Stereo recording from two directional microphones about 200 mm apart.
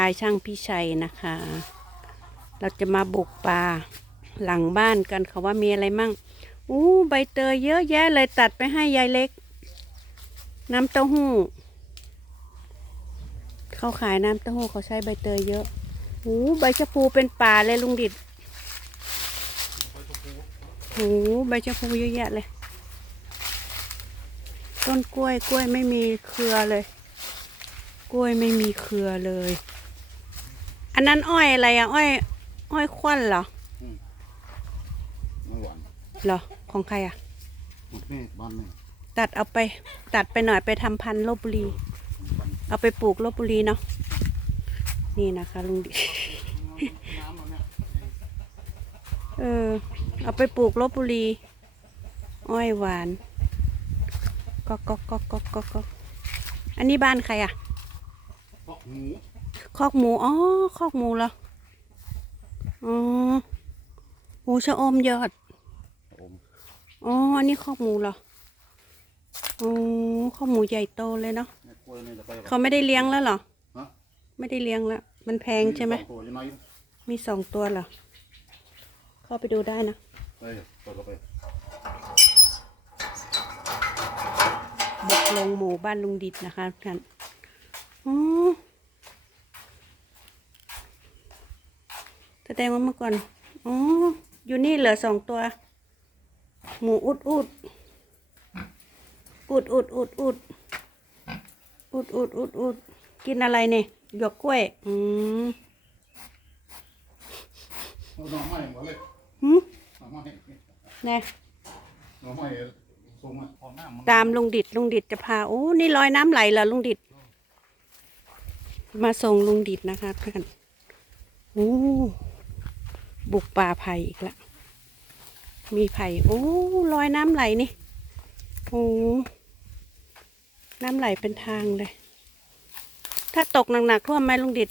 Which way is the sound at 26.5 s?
10° right (ahead or behind).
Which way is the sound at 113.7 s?
Centre (ahead or behind).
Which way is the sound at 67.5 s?
15° left (ahead or behind).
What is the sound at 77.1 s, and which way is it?
Speech, 5° left (ahead or behind).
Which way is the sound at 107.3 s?
5° left (ahead or behind).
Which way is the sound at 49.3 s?
Centre (ahead or behind).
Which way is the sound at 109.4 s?
20° left (ahead or behind).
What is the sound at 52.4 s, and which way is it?
Speech, 5° right (ahead or behind).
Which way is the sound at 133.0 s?
Centre (ahead or behind).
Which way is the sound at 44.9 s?
5° left (ahead or behind).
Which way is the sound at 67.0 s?
10° left (ahead or behind).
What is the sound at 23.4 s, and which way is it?
Crushing, 15° left (ahead or behind).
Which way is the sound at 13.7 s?
10° left (ahead or behind).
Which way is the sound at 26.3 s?
15° left (ahead or behind).